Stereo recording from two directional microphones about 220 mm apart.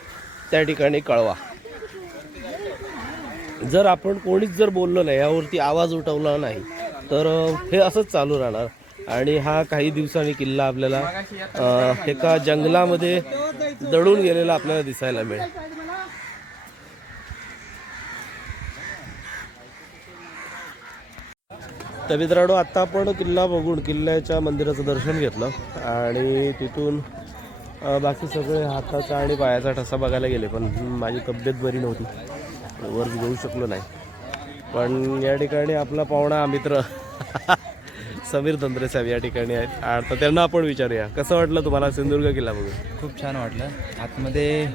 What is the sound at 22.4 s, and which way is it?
A man's voice, 10° left (ahead or behind).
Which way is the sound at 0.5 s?
5° right (ahead or behind).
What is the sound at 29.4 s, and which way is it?
A man's voice, 5° left (ahead or behind).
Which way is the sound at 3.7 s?
5° right (ahead or behind).